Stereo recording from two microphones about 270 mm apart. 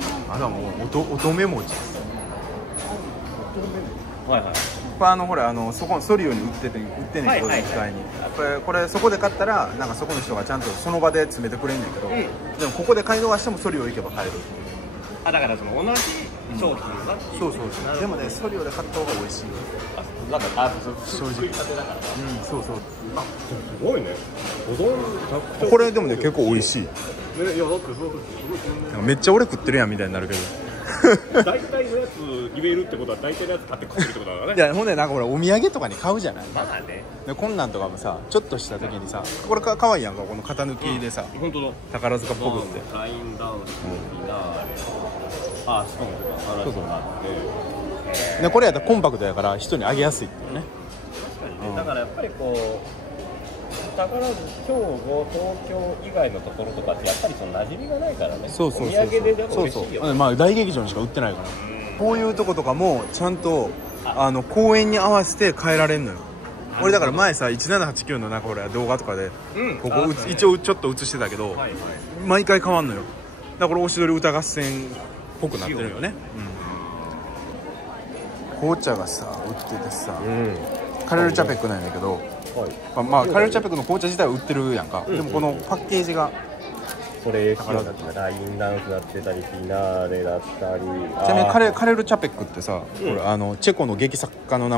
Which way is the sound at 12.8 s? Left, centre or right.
Centre.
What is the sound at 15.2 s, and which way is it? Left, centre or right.
Speech, left.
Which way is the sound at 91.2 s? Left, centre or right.
Centre.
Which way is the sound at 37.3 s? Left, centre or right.
Centre.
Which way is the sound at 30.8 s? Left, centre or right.
Centre.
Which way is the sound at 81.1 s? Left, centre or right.
Centre.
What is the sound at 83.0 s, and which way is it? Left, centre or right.
Speech, centre.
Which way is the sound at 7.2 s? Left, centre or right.
Left.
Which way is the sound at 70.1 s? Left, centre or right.
Centre.